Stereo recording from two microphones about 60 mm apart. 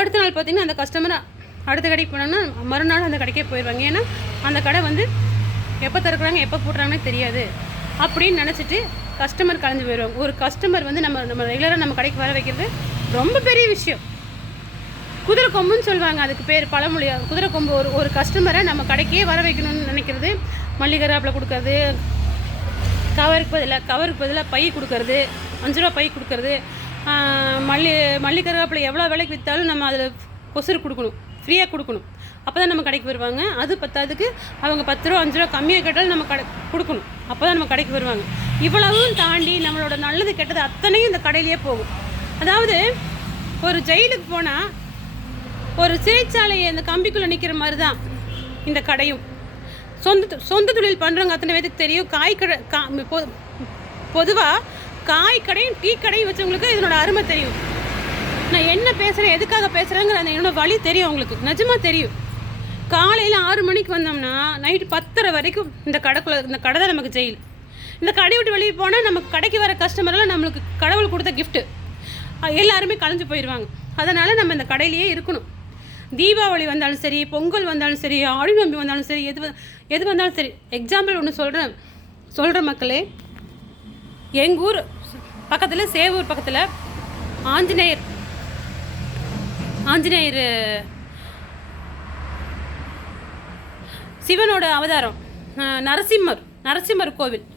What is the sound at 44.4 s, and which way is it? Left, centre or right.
A woman's voice, right.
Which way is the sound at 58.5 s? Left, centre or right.
Right.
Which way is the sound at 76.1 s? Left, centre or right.
Right.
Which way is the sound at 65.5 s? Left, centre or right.
Right.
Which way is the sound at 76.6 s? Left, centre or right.
Right.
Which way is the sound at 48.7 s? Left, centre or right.
Right.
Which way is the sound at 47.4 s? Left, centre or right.
Right.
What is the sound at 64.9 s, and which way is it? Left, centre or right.
A woman's voice, right.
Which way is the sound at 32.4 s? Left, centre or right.
Right.